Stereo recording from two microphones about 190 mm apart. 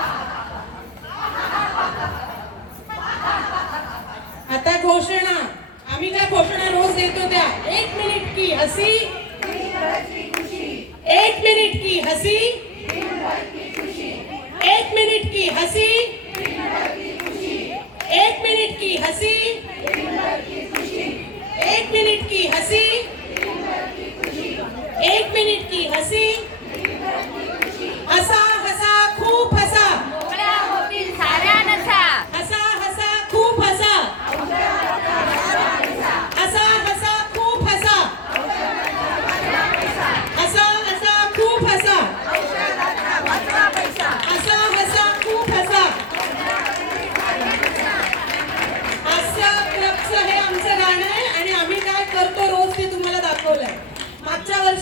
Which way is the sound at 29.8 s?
35° left (ahead or behind).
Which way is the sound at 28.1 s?
30° left (ahead or behind).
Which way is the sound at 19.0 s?
35° left (ahead or behind).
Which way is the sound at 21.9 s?
35° left (ahead or behind).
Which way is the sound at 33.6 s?
30° left (ahead or behind).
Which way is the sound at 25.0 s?
35° left (ahead or behind).